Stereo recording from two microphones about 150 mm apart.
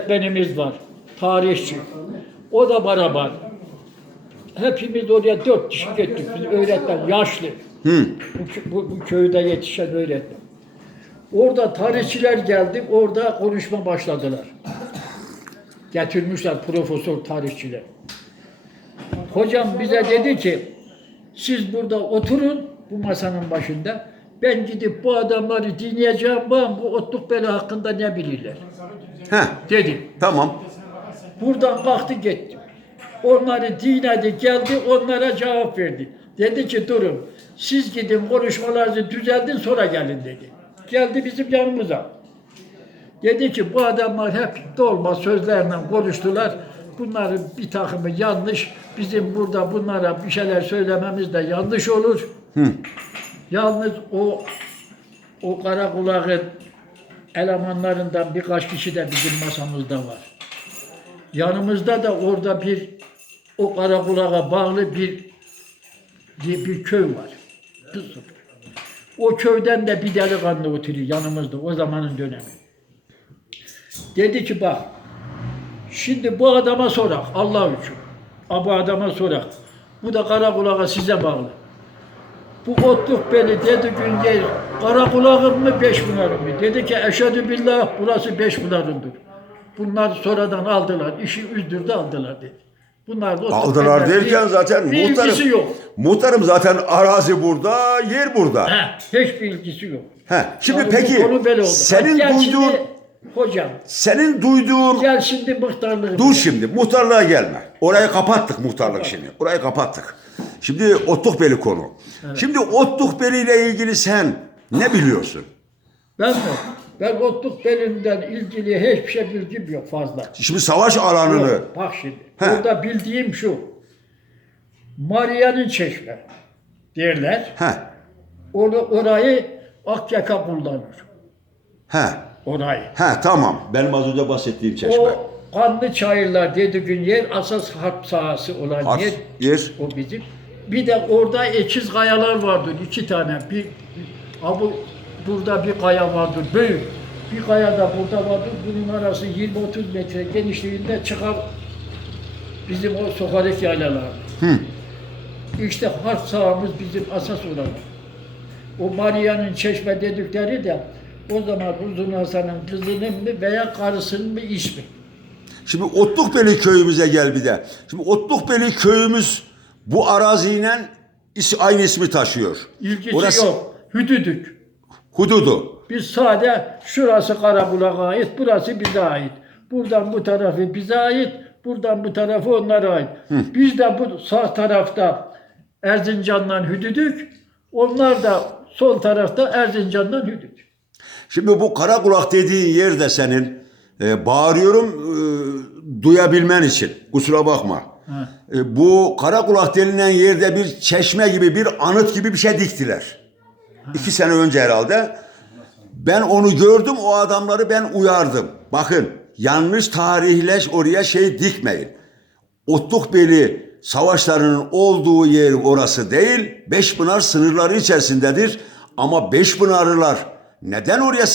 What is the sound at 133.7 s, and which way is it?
A man's voice, 40° right (ahead or behind).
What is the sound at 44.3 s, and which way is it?
A man's voice, 5° left (ahead or behind).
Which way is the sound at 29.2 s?
15° right (ahead or behind).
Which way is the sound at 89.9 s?
Centre (ahead or behind).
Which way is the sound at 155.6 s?
Centre (ahead or behind).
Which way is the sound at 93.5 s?
20° right (ahead or behind).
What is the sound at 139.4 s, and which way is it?
Speech, 20° right (ahead or behind).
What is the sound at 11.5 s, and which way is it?
A man's voice, 5° right (ahead or behind).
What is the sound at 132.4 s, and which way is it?
A man's voice, centre (ahead or behind).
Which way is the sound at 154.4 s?
30° right (ahead or behind).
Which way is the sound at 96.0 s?
15° right (ahead or behind).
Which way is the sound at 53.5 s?
5° right (ahead or behind).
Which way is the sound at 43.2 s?
Centre (ahead or behind).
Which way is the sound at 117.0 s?
10° right (ahead or behind).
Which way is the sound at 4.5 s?
5° right (ahead or behind).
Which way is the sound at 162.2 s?
Centre (ahead or behind).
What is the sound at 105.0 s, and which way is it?
A man's voice, 10° right (ahead or behind).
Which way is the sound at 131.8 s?
25° right (ahead or behind).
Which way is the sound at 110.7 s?
20° right (ahead or behind).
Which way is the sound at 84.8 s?
Centre (ahead or behind).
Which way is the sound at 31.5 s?
Centre (ahead or behind).